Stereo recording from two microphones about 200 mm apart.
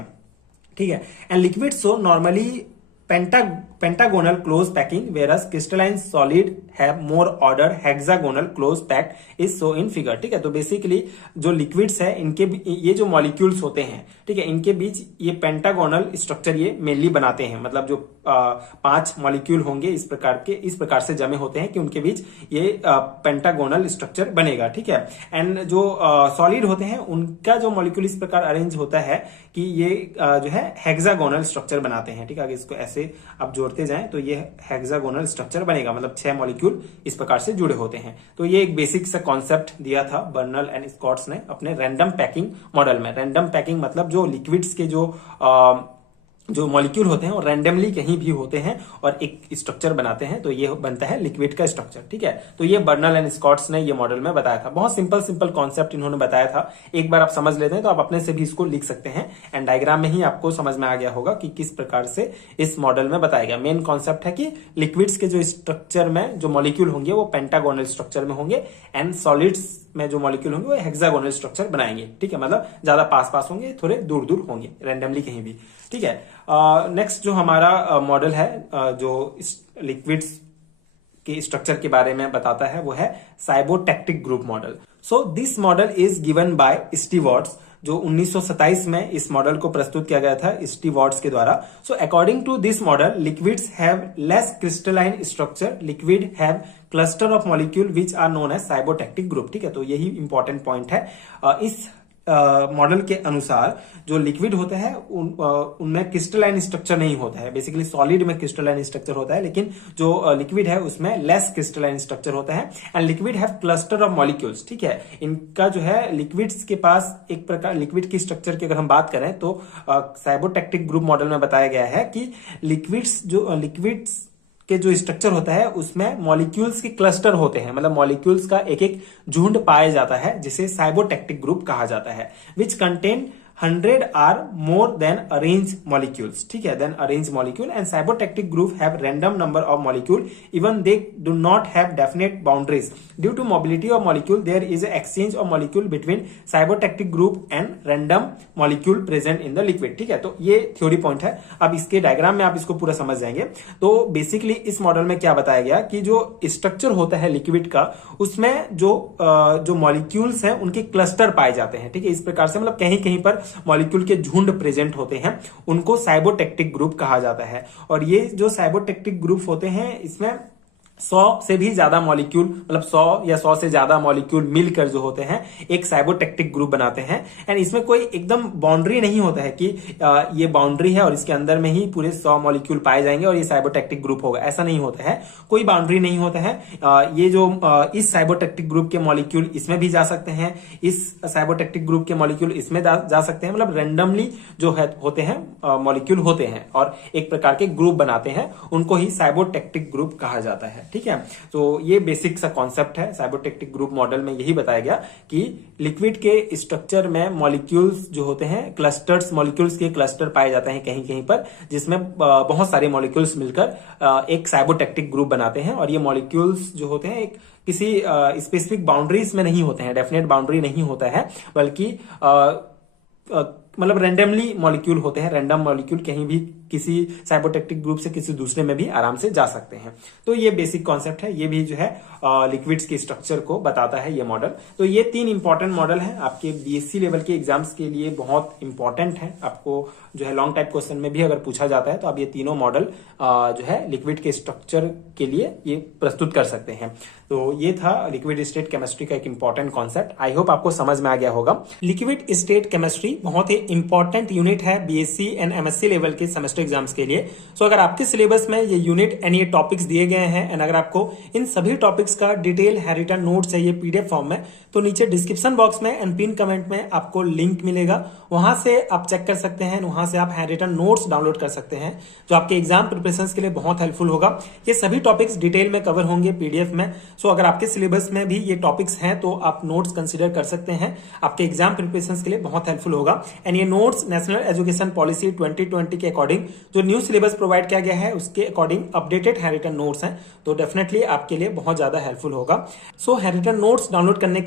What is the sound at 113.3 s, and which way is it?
Speech, 35° right (ahead or behind).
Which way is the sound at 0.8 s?
40° right (ahead or behind).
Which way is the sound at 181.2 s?
35° right (ahead or behind).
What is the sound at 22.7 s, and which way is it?
Speech, 30° right (ahead or behind).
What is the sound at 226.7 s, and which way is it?
Speech, 35° right (ahead or behind).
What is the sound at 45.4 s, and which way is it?
Speech, 30° right (ahead or behind).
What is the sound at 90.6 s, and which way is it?
Speech, 35° right (ahead or behind).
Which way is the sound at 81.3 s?
30° right (ahead or behind).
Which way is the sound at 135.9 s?
40° right (ahead or behind).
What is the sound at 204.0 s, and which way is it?
Speech, 30° right (ahead or behind).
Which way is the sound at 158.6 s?
35° right (ahead or behind).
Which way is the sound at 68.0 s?
25° right (ahead or behind).